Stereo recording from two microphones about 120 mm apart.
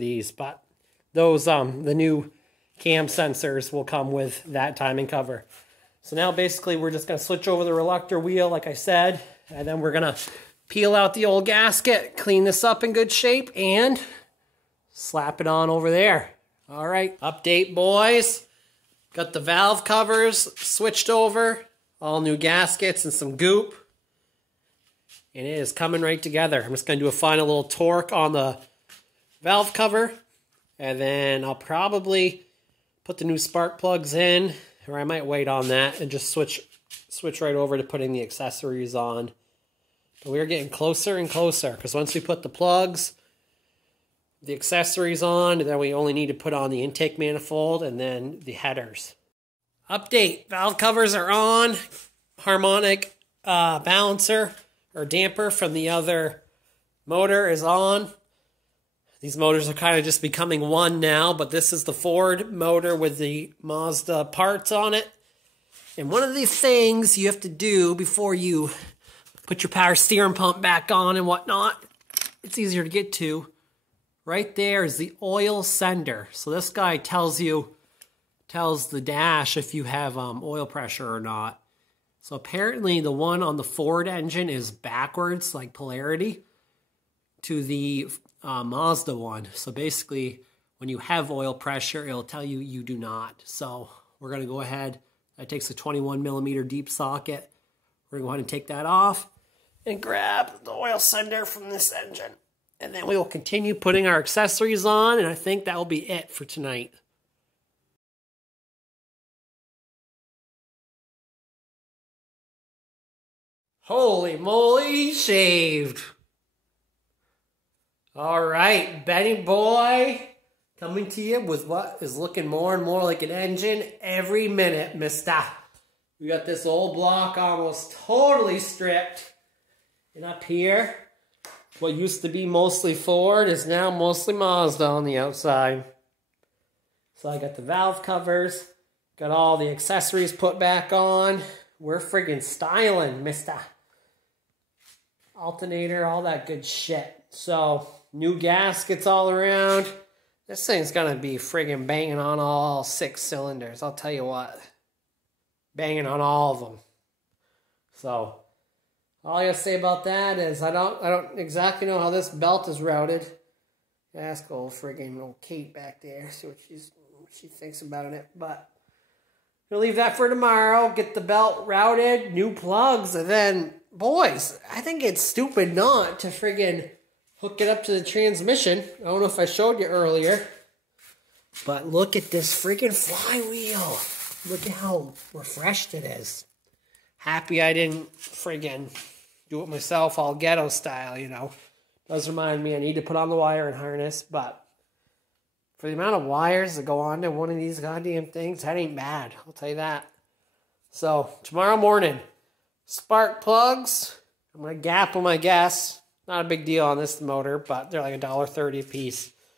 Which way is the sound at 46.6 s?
Centre (ahead or behind).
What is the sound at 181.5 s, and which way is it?
Speech, 25° right (ahead or behind).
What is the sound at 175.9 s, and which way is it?
Speech, 70° right (ahead or behind).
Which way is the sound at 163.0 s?
30° right (ahead or behind).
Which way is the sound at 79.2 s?
5° left (ahead or behind).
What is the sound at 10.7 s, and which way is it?
Speech, 5° left (ahead or behind).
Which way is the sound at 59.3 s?
10° left (ahead or behind).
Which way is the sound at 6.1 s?
15° left (ahead or behind).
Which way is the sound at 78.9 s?
20° left (ahead or behind).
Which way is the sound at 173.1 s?
Centre (ahead or behind).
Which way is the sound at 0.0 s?
Centre (ahead or behind).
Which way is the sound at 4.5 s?
10° left (ahead or behind).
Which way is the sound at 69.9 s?
15° right (ahead or behind).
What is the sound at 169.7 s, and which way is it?
Speech, 25° right (ahead or behind).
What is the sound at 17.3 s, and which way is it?
Speech, centre (ahead or behind).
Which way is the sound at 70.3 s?
Centre (ahead or behind).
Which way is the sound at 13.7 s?
20° left (ahead or behind).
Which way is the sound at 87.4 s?
10° left (ahead or behind).